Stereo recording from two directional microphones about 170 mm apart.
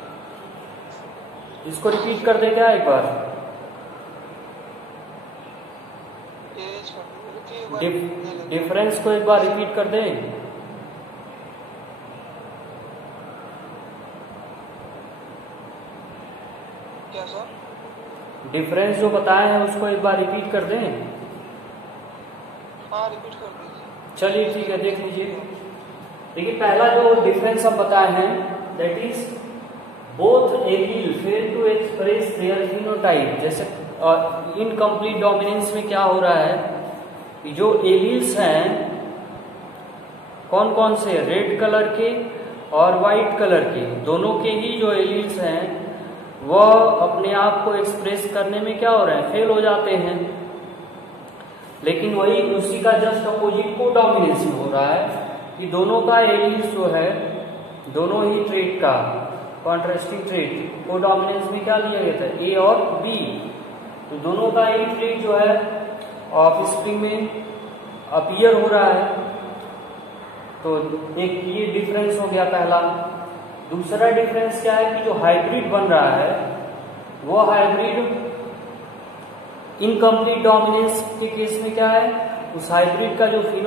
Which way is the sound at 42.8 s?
5° left (ahead or behind).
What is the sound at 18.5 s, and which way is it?
A man's voice, 15° right (ahead or behind).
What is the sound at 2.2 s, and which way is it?
A man's voice, 10° right (ahead or behind).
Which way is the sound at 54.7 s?
25° left (ahead or behind).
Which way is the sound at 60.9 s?
15° left (ahead or behind).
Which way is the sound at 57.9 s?
15° left (ahead or behind).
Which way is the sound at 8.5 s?
10° right (ahead or behind).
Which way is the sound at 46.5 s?
10° left (ahead or behind).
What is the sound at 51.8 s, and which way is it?
A man's voice, 5° left (ahead or behind).